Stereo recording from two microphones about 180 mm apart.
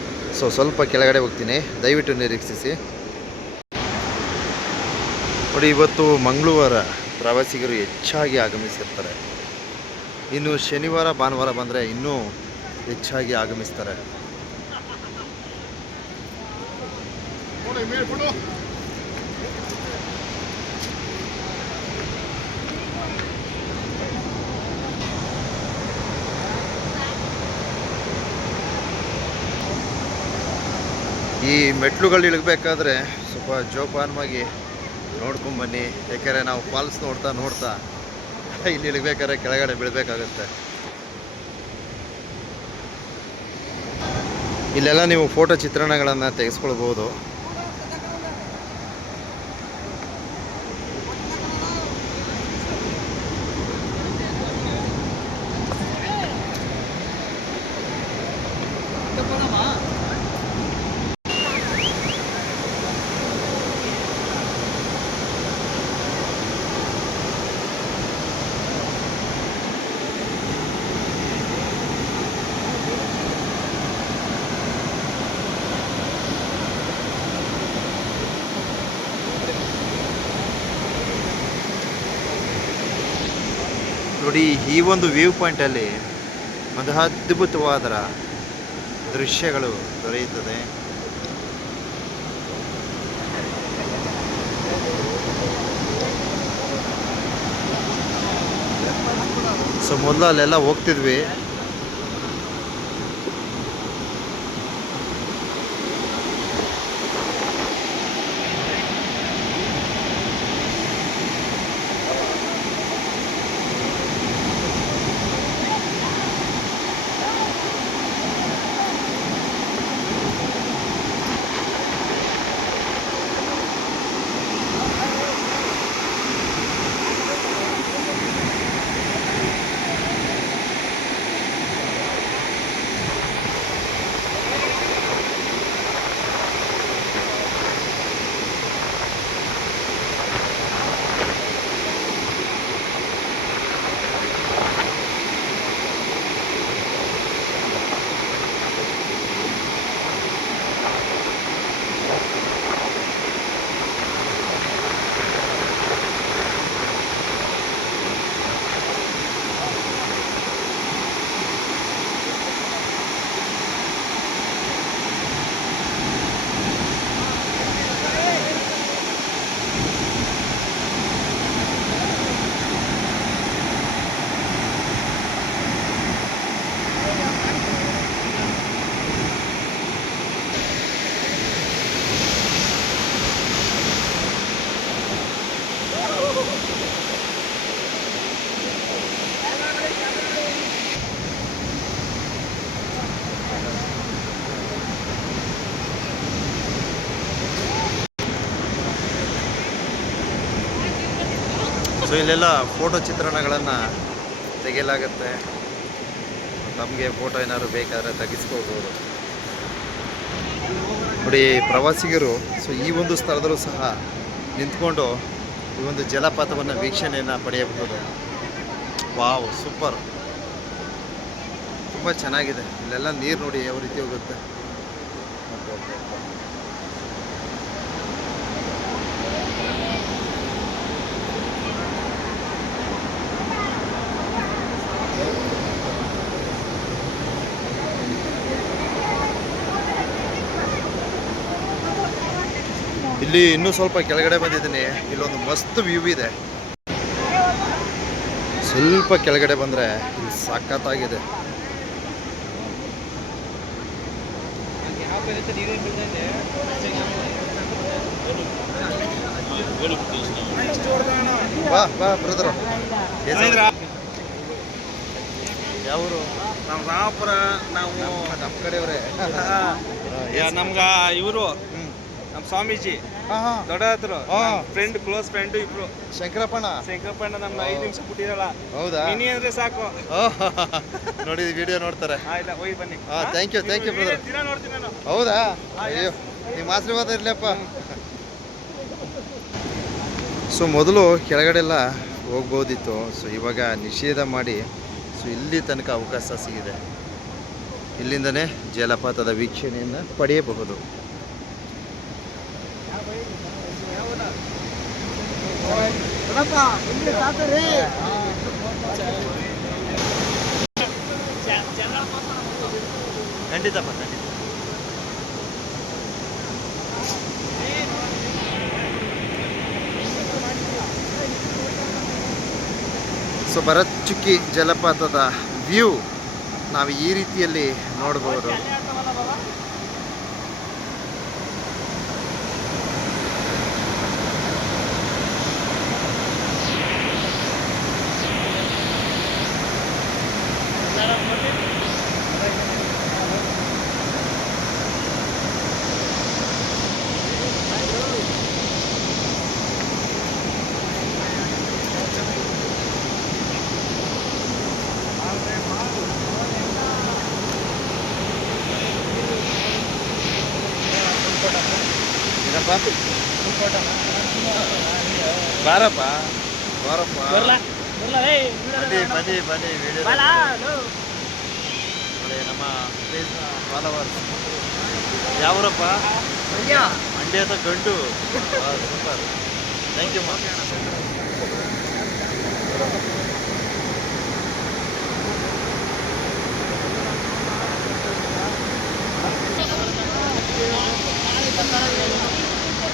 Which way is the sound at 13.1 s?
10° left (ahead or behind).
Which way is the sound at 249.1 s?
Centre (ahead or behind).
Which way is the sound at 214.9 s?
Centre (ahead or behind).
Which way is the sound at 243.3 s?
Centre (ahead or behind).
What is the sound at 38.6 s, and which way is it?
Speech, 5° right (ahead or behind).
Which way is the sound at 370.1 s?
20° right (ahead or behind).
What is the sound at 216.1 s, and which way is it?
Speech, centre (ahead or behind).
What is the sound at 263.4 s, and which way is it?
Speech, 45° right (ahead or behind).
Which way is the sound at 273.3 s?
Centre (ahead or behind).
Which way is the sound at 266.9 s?
15° right (ahead or behind).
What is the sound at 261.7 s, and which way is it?
Speech, centre (ahead or behind).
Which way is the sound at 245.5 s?
5° right (ahead or behind).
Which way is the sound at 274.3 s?
Centre (ahead or behind).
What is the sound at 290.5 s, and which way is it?
Speech, centre (ahead or behind).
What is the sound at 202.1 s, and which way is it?
Speech, centre (ahead or behind).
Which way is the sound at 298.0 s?
Centre (ahead or behind).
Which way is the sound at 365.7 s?
Centre (ahead or behind).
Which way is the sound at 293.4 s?
5° left (ahead or behind).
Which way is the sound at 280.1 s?
Centre (ahead or behind).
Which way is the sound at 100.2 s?
5° left (ahead or behind).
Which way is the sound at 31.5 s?
5° right (ahead or behind).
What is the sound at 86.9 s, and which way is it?
Speech, centre (ahead or behind).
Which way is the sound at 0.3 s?
5° left (ahead or behind).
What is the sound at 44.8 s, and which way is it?
Speech, 5° right (ahead or behind).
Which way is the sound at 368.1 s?
40° right (ahead or behind).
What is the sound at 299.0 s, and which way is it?
Speech, 25° left (ahead or behind).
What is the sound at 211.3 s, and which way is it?
Speech, 5° left (ahead or behind).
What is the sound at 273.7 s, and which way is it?
Speech, 20° right (ahead or behind).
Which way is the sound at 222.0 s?
Centre (ahead or behind).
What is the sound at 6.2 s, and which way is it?
Speech, 5° left (ahead or behind).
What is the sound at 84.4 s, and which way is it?
Speech, centre (ahead or behind).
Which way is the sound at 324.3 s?
5° right (ahead or behind).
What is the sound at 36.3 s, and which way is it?
Speech, 5° right (ahead or behind).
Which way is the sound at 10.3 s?
5° left (ahead or behind).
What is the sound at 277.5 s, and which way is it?
Speech, 10° right (ahead or behind).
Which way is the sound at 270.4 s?
45° right (ahead or behind).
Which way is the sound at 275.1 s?
15° right (ahead or behind).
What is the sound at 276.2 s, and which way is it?
Speech, centre (ahead or behind).